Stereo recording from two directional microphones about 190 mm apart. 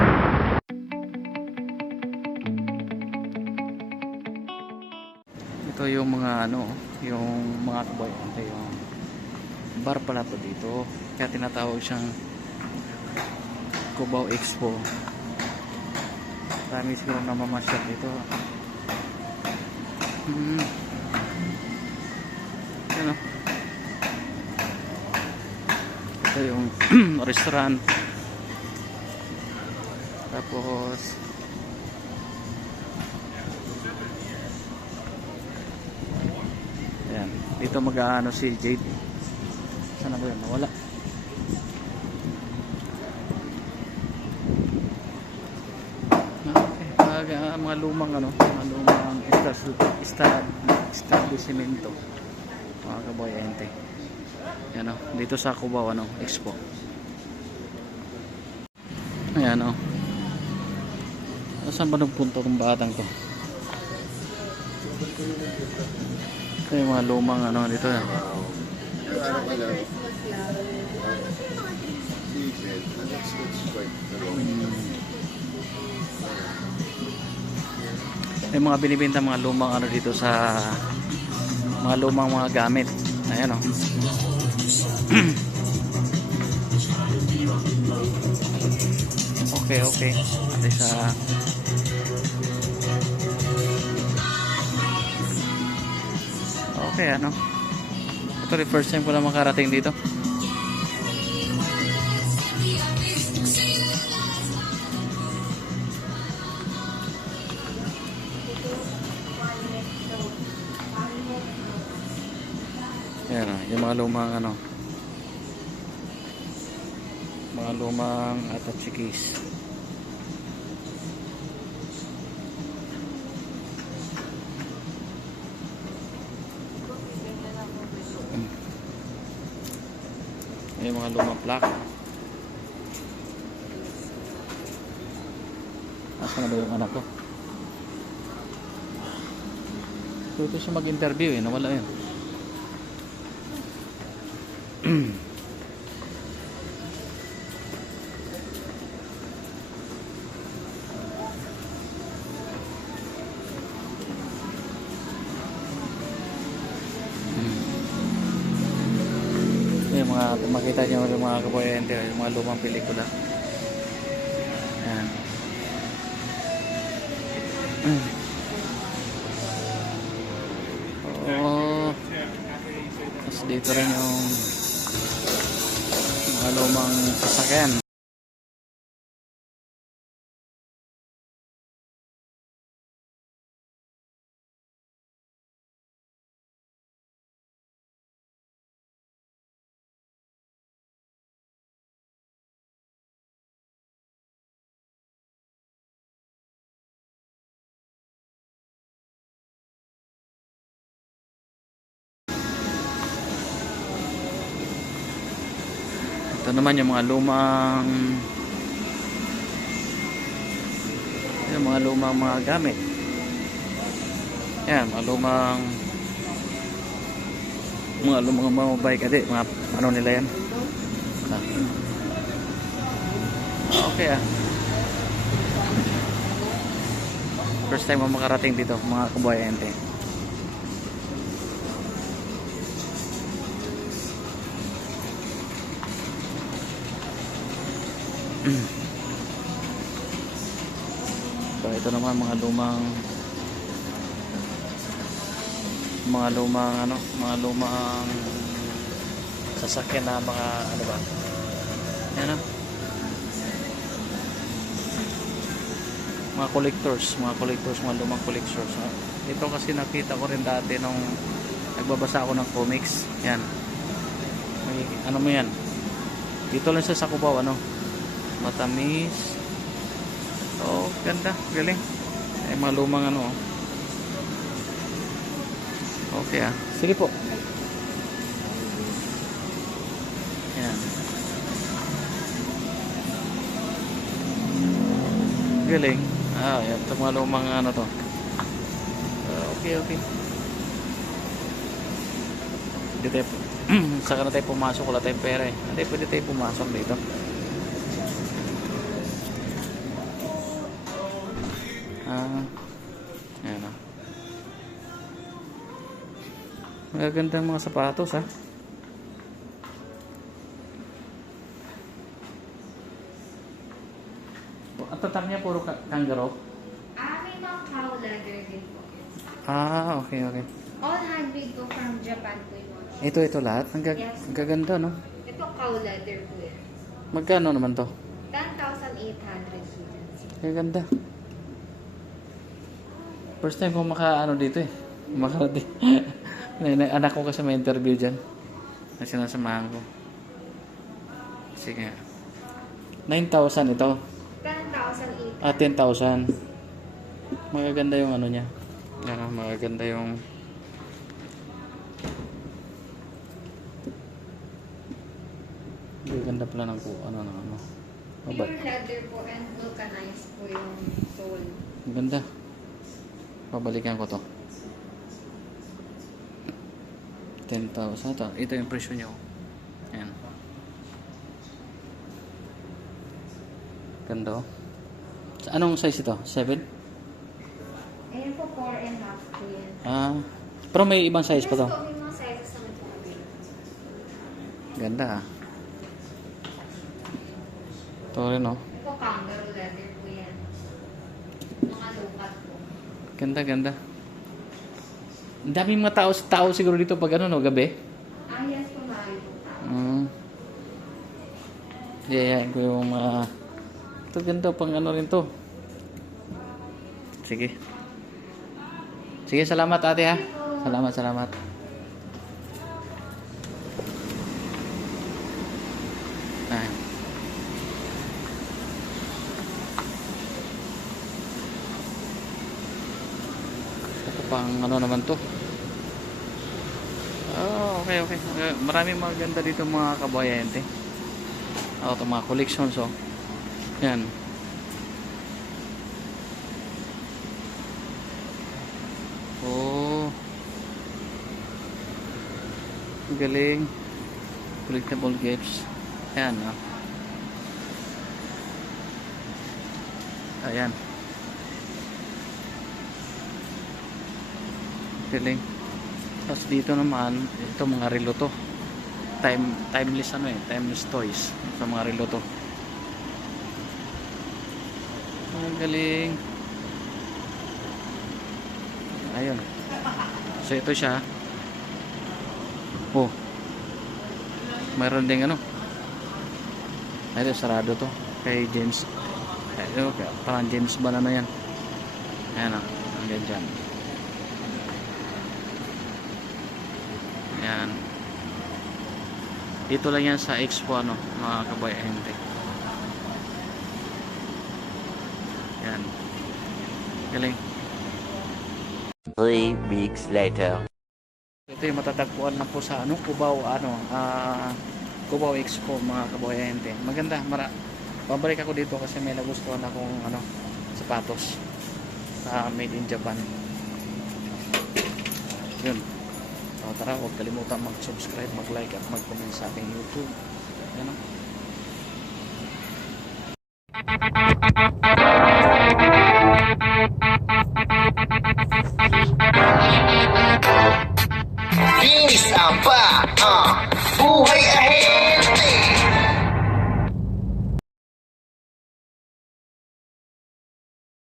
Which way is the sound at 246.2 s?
5° right (ahead or behind).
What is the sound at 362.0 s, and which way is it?
Speech, 30° right (ahead or behind).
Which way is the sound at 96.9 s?
10° right (ahead or behind).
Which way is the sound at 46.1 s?
30° right (ahead or behind).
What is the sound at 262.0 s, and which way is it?
Speech, 10° right (ahead or behind).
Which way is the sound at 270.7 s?
10° right (ahead or behind).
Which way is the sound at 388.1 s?
25° right (ahead or behind).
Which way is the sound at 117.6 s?
5° right (ahead or behind).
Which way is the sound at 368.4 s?
5° right (ahead or behind).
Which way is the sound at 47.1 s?
5° right (ahead or behind).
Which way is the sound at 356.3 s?
30° right (ahead or behind).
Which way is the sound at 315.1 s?
20° right (ahead or behind).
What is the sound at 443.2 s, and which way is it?
Speech, 10° right (ahead or behind).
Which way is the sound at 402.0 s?
25° right (ahead or behind).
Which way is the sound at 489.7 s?
5° right (ahead or behind).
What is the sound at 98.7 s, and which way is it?
Speech, 5° left (ahead or behind).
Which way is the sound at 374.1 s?
20° right (ahead or behind).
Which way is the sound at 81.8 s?
10° right (ahead or behind).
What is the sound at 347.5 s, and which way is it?
Speech, 40° right (ahead or behind).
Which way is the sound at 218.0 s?
10° right (ahead or behind).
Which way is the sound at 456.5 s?
10° right (ahead or behind).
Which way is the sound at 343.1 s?
30° right (ahead or behind).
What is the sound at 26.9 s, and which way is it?
Speech, 5° right (ahead or behind).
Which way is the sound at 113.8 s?
5° right (ahead or behind).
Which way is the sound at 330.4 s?
20° right (ahead or behind).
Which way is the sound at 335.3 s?
30° right (ahead or behind).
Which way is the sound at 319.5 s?
10° right (ahead or behind).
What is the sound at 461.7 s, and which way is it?
Speech, 5° right (ahead or behind).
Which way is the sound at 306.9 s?
10° right (ahead or behind).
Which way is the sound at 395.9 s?
5° right (ahead or behind).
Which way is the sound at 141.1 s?
5° left (ahead or behind).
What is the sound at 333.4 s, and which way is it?
Speech, 5° left (ahead or behind).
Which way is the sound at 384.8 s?
15° right (ahead or behind).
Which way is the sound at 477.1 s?
20° right (ahead or behind).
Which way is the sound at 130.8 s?
10° right (ahead or behind).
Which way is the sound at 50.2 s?
15° right (ahead or behind).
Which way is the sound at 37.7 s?
10° right (ahead or behind).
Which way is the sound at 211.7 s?
5° right (ahead or behind).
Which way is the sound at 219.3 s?
Centre (ahead or behind).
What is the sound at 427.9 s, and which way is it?
Speech, 5° right (ahead or behind).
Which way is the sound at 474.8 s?
5° right (ahead or behind).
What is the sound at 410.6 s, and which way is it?
Speech, 20° right (ahead or behind).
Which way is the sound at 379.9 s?
25° right (ahead or behind).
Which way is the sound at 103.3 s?
55° right (ahead or behind).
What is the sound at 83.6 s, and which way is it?
Speech, 5° left (ahead or behind).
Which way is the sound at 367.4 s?
30° right (ahead or behind).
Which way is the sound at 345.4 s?
35° right (ahead or behind).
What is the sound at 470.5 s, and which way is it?
Speech, centre (ahead or behind).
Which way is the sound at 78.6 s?
5° right (ahead or behind).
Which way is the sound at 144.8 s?
10° right (ahead or behind).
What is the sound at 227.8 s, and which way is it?
Speech, 5° right (ahead or behind).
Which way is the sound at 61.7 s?
30° right (ahead or behind).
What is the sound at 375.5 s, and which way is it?
Speech, 25° right (ahead or behind).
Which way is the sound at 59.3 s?
20° right (ahead or behind).